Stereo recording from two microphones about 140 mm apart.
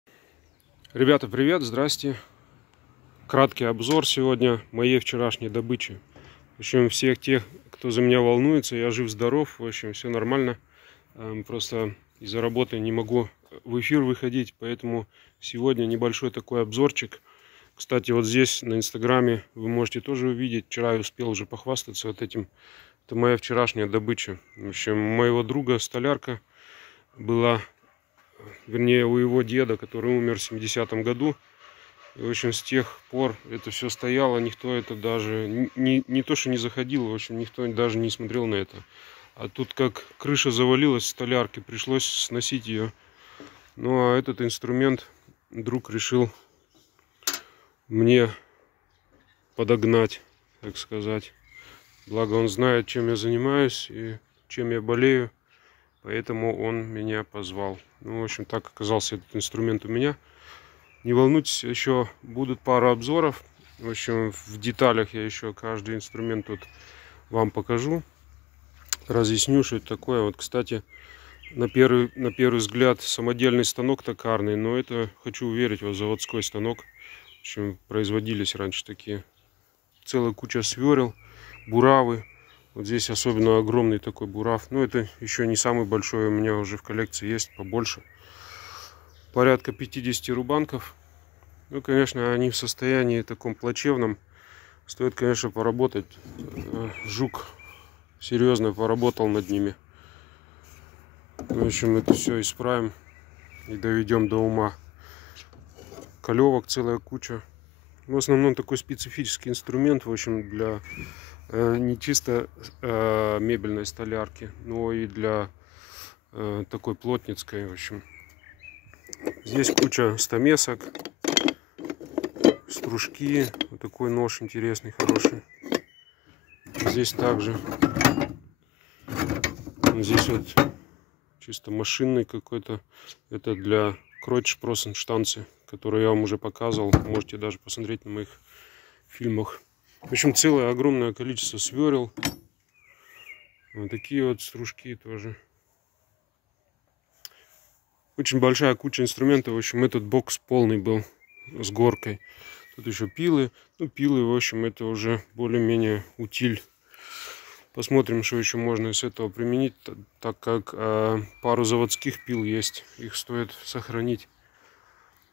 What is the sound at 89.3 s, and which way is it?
Speech, centre (ahead or behind).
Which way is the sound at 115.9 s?
10° right (ahead or behind).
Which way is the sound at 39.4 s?
15° right (ahead or behind).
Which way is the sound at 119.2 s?
Centre (ahead or behind).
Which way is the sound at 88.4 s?
Centre (ahead or behind).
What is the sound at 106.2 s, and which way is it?
Speech, 5° right (ahead or behind).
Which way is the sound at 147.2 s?
Centre (ahead or behind).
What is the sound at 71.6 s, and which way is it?
Speech, 5° right (ahead or behind).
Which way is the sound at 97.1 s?
15° right (ahead or behind).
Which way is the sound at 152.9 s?
5° right (ahead or behind).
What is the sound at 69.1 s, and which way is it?
Speech, 10° right (ahead or behind).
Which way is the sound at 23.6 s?
15° right (ahead or behind).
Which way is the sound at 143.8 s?
Centre (ahead or behind).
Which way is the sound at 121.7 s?
10° right (ahead or behind).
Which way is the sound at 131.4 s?
5° right (ahead or behind).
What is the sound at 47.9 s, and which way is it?
Speech, centre (ahead or behind).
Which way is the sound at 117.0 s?
10° right (ahead or behind).